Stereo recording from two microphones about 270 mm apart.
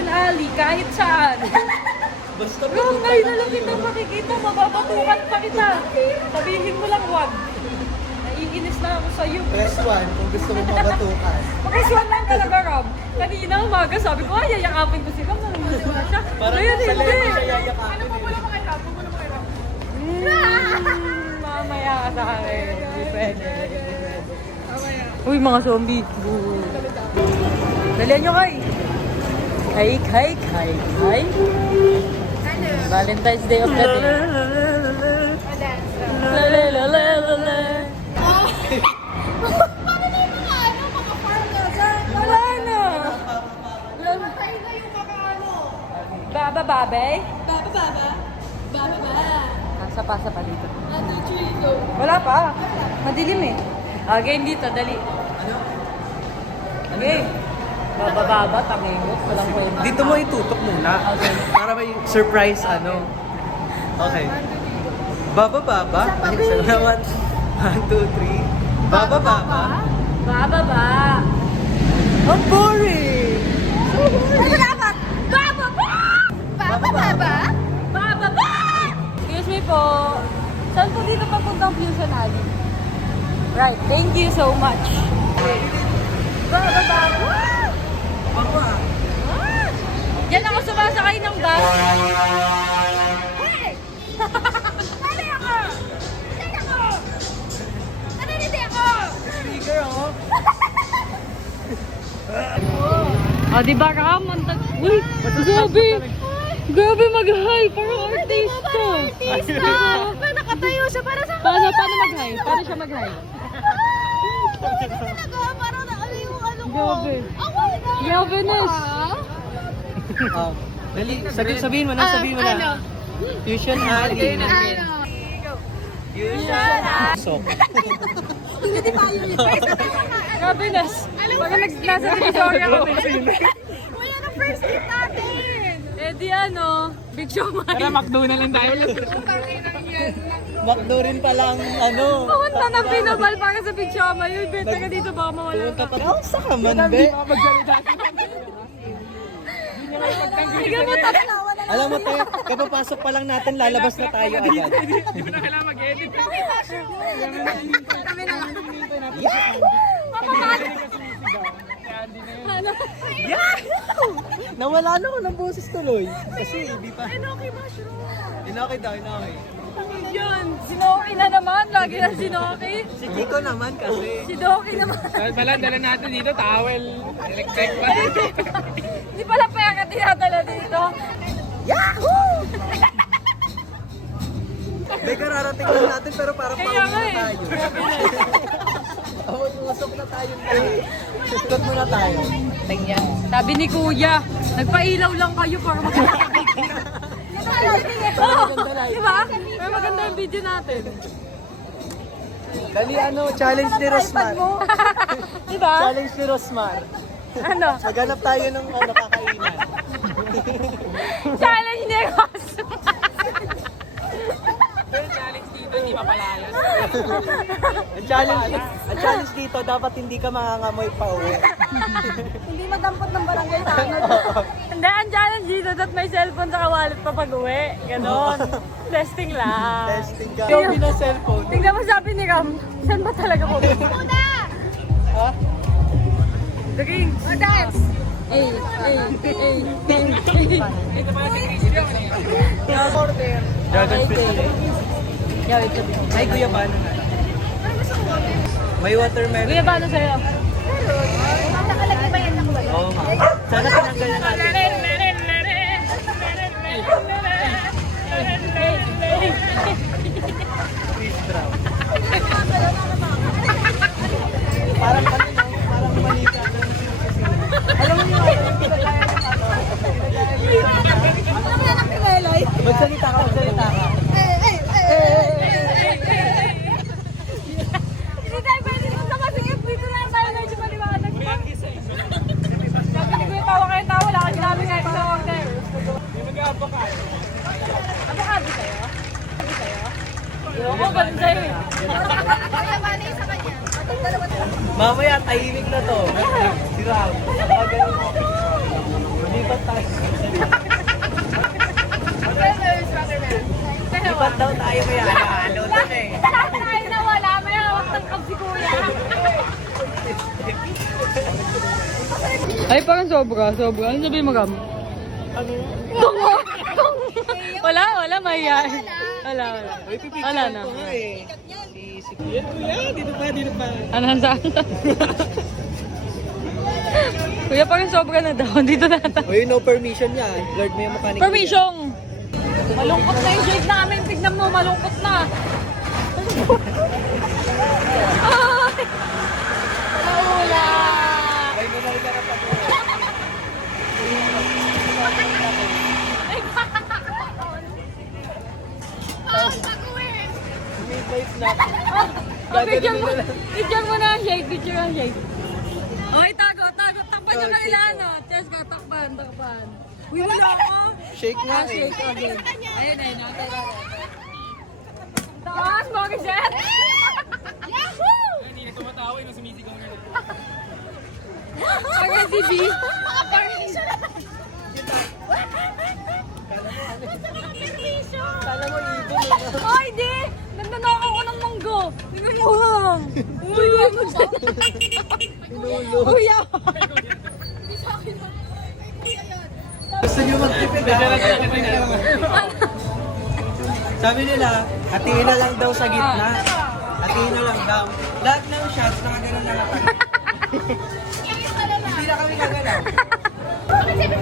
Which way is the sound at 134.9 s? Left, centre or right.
Centre.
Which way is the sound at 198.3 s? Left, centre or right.
Centre.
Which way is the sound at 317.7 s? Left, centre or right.
Centre.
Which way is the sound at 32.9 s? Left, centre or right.
Centre.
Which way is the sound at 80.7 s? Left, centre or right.
Centre.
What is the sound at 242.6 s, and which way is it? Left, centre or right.
Speech, centre.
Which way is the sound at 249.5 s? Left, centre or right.
Centre.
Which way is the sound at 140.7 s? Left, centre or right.
Right.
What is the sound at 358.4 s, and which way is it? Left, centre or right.
Speech, centre.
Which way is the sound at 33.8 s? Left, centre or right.
Centre.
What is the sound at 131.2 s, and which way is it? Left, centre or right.
Hubbub, right.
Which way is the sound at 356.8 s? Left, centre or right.
Left.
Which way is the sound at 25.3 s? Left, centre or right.
Centre.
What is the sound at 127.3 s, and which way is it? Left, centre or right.
Speech, right.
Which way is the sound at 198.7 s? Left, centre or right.
Centre.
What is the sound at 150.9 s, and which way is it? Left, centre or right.
A woman's voice, right.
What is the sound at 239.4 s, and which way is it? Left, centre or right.
Speech, centre.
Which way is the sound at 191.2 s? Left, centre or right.
Centre.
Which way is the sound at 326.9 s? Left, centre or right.
Centre.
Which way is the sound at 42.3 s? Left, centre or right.
Centre.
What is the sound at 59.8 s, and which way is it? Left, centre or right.
A man's voice, centre.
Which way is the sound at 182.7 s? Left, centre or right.
Right.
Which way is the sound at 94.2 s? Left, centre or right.
Centre.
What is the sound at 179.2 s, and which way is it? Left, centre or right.
Speech, centre.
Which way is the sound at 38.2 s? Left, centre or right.
Left.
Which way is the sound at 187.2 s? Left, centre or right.
Centre.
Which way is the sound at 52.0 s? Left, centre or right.
Centre.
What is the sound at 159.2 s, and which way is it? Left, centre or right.
Speech, right.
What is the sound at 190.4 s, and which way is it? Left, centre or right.
Chatter, right.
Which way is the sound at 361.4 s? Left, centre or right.
Right.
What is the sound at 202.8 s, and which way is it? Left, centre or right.
Speech, centre.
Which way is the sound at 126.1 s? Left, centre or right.
Centre.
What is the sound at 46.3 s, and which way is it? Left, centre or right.
A woman's voice, centre.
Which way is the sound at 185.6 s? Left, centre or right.
Right.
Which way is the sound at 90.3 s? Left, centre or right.
Centre.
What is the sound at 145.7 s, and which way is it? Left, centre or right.
Speech, right.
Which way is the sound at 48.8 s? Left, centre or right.
Centre.